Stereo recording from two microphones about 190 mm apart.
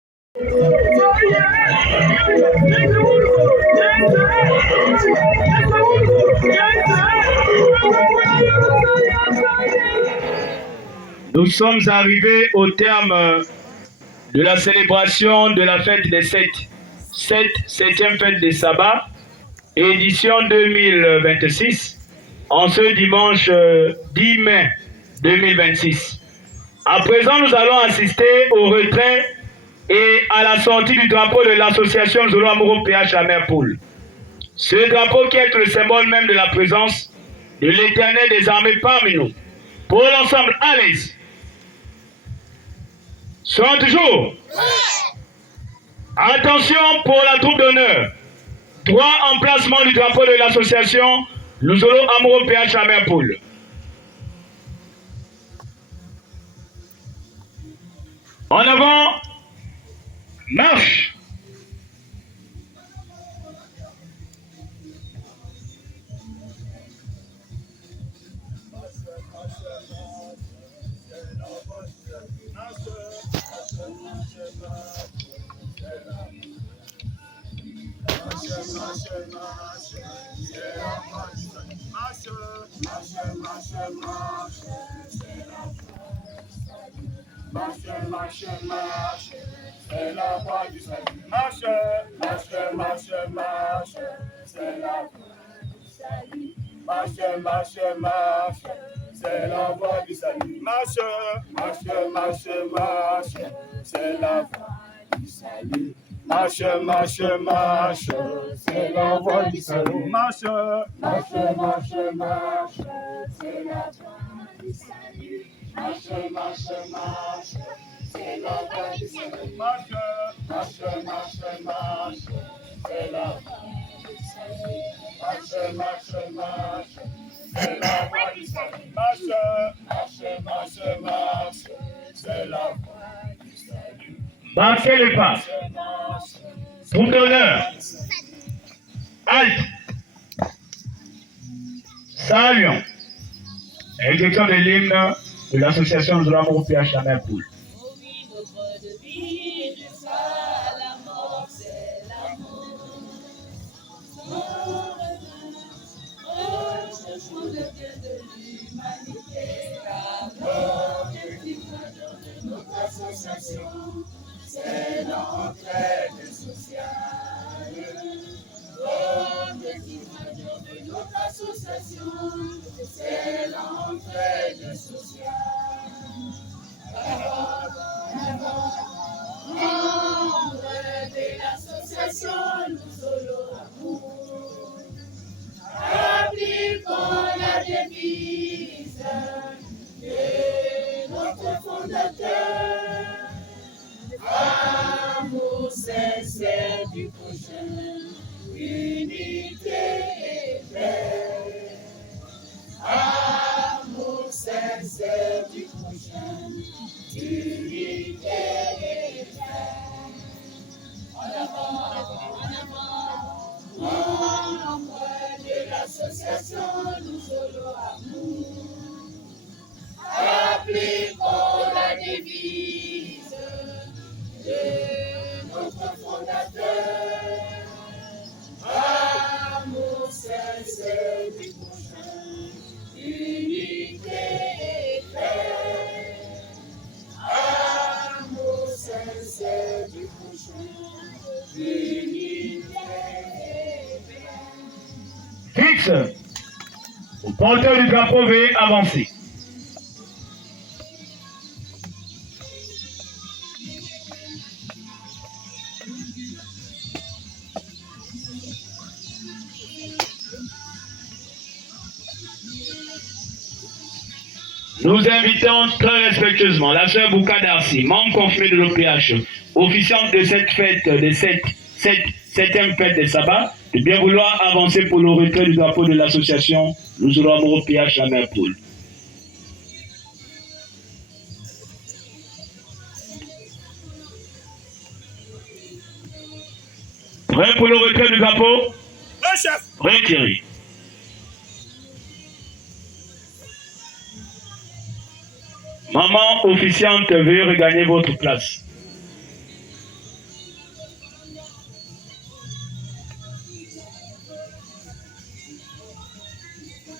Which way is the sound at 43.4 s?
25° right (ahead or behind).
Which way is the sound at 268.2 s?
40° left (ahead or behind).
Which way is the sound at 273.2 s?
35° right (ahead or behind).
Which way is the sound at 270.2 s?
55° left (ahead or behind).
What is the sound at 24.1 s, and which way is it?
Music, 20° right (ahead or behind).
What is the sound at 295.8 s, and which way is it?
A man's voice, 5° right (ahead or behind).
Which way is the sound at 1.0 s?
40° right (ahead or behind).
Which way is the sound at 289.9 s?
5° right (ahead or behind).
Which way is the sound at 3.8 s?
15° right (ahead or behind).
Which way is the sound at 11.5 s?
25° right (ahead or behind).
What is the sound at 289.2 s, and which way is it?
A man's voice, 10° left (ahead or behind).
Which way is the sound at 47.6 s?
25° right (ahead or behind).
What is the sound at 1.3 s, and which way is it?
Speech, 30° right (ahead or behind).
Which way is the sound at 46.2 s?
20° right (ahead or behind).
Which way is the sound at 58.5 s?
30° left (ahead or behind).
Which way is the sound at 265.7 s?
40° right (ahead or behind).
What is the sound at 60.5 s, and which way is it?
Speech, 50° left (ahead or behind).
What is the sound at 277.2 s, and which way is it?
A man's voice, 45° right (ahead or behind).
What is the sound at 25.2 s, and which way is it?
A man's voice, 20° right (ahead or behind).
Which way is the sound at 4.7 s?
15° right (ahead or behind).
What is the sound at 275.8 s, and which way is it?
A man's voice, 40° left (ahead or behind).